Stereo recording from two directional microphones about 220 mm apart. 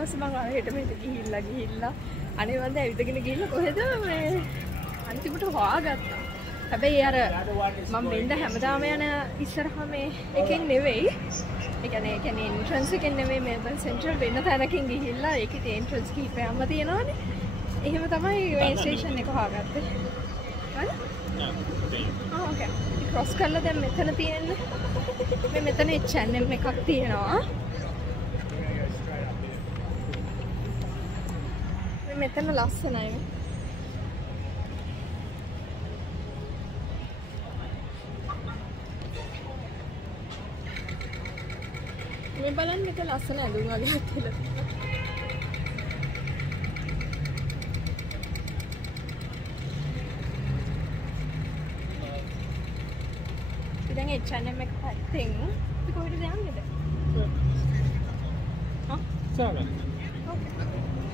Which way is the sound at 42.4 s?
25° right (ahead or behind).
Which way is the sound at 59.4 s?
25° right (ahead or behind).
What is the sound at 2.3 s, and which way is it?
Speech, centre (ahead or behind).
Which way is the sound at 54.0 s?
5° left (ahead or behind).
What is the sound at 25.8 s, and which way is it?
A woman's voice, centre (ahead or behind).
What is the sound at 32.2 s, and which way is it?
Speech, 15° right (ahead or behind).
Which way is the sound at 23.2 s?
Centre (ahead or behind).